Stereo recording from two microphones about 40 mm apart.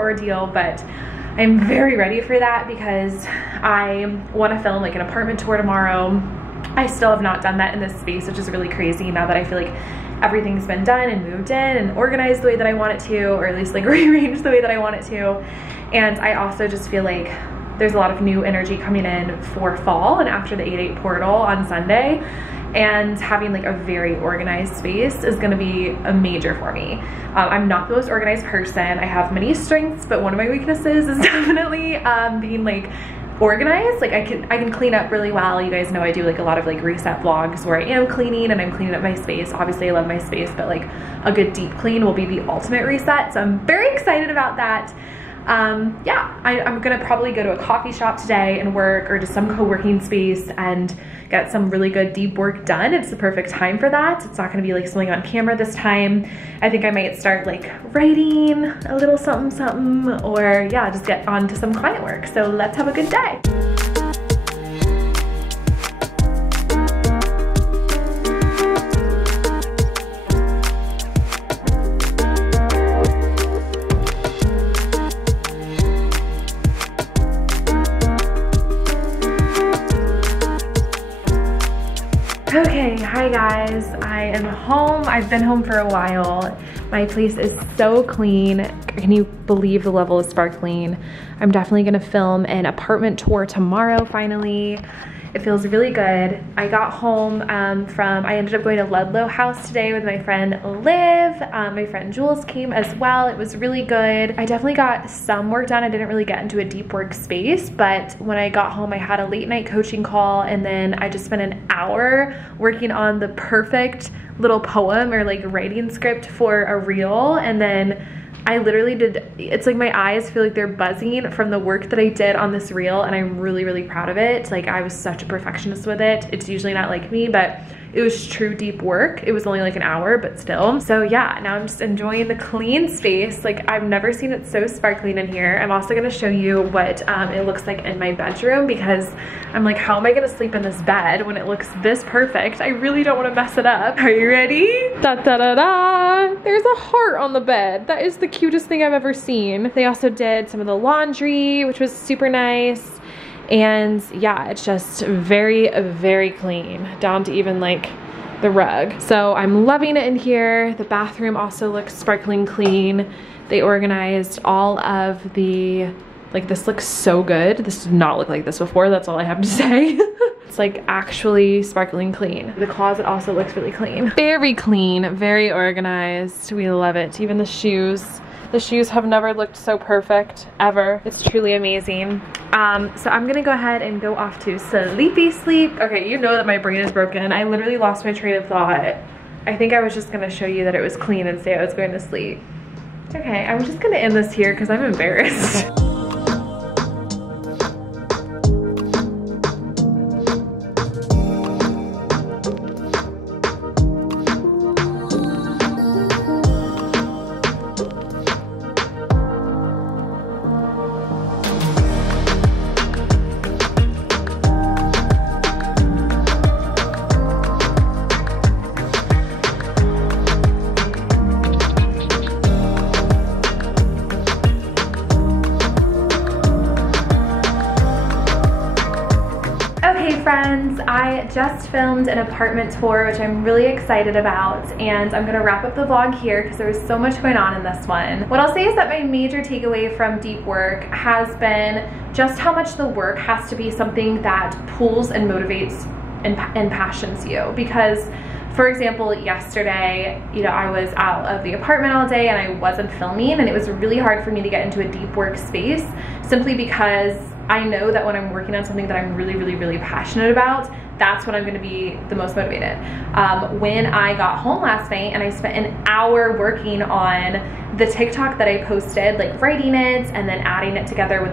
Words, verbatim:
ordeal, but I'm very ready for that because I want to film like an apartment tour tomorrow. I still have not done that in this space, which is really crazy now that I feel like everything's been done and moved in and organized the way that I want it to, or at least like rearranged the way that I want it to. And I also just feel like there's a lot of new energy coming in for fall and after the eight eight portal on Sunday, and having like a very organized space is gonna be a major for me. Um, I'm not the most organized person. I have many strengths, but one of my weaknesses is definitely um, being like organized. Like I can I can clean up really well. You guys know I do like a lot of like reset vlogs where I am cleaning and I'm cleaning up my space. Obviously I love my space, but like a good deep clean will be the ultimate reset. So I'm very excited about that. Um, yeah, I, I'm gonna probably go to a coffee shop today and work, or just some co-working space, and get some really good deep work done. It's the perfect time for that. It's not gonna be like something on camera this time. I think I might start like writing a little something something, or yeah, just get on to some client work. So let's have a good day. Okay, hi guys, I am home. I've been home for a while. My place is so clean. Can you believe the level of sparkling? I'm definitely gonna film an apartment tour tomorrow finally. It feels really good. I got home um, from, I ended up going to Ludlow House today with my friend Liv. Um, my friend Jules came as well. It was really good. I definitely got some work done. I didn't really get into a deep work space, but when I got home, I had a late night coaching call, and then I just spent an hour working on the perfect little poem or like writing script for a reel. And then I literally did, it's like my eyes feel like they're buzzing from the work that I did on this reel, and I'm really, really proud of it. Like I was such a perfectionist with it. It's usually not like me, but it was true deep work. It was only like an hour, but still. So yeah, now I'm just enjoying the clean space. Like I've never seen it so sparkling in here. I'm also gonna show you what um, it looks like in my bedroom, because I'm like, how am I gonna sleep in this bed when it looks this perfect? I really don't wanna mess it up. Are you ready? Da da da da! There's a heart on the bed. That is the cutest thing I've ever seen. They also did some of the laundry, which was super nice. And yeah, it's just very, very clean, down to even like the rug. So I'm loving it in here. The bathroom also looks sparkling clean. They organized all of the, like this looks so good. This did not look like this before, that's all I have to say. It's like actually sparkling clean. The closet also looks really clean. Very clean, very organized. We love it. Even the shoes. The shoes have never looked so perfect, ever. It's truly amazing. Um, so I'm gonna go ahead and go off to sleepy sleep. Okay, you know that my brain is broken. I literally lost my train of thought. I think I was just gonna show you that it was clean and say I was going to sleep. Okay, I'm just gonna end this here because I'm embarrassed. Friends, I just filmed an apartment tour, which I'm really excited about, and I'm gonna wrap up the vlog here because there was so much going on in this one. What I'll say is that my major takeaway from deep work has been just how much the work has to be something that pulls and motivates and, and passions you. Because for example, yesterday, you know, I was out of the apartment all day and I wasn't filming, and it was really hard for me to get into a deep work space simply because I know that when I'm working on something that I'm really, really, really passionate about, that's when I'm gonna be the most motivated. Um, when I got home last night and I spent an hour working on the TikTok that I posted, like writing it and then adding it together with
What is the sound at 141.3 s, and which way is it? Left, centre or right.
A woman's voice, right.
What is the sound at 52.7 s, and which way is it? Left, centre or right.
A woman's voice, right.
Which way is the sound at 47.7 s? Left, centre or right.
Right.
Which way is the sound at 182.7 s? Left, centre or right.
Right.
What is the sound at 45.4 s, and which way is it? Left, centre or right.
A woman's voice, right.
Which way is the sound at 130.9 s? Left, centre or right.
Right.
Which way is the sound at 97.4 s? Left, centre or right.
Right.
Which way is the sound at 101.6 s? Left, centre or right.
Right.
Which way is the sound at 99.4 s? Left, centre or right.
Right.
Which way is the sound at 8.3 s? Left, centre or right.
Right.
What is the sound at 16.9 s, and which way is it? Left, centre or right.
A woman's voice, right.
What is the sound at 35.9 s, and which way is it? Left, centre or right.
A woman's voice, right.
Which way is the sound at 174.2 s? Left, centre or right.
Centre.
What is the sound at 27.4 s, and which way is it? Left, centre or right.
A woman's voice, centre.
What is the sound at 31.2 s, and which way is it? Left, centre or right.
A woman's voice, right.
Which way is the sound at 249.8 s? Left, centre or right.
Right.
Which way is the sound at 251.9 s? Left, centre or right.
Right.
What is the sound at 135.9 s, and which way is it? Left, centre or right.
A woman's voice, right.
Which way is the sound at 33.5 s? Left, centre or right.
Right.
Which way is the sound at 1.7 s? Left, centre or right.
Right.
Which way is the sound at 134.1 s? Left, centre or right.
Right.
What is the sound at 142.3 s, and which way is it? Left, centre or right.
A woman's voice, centre.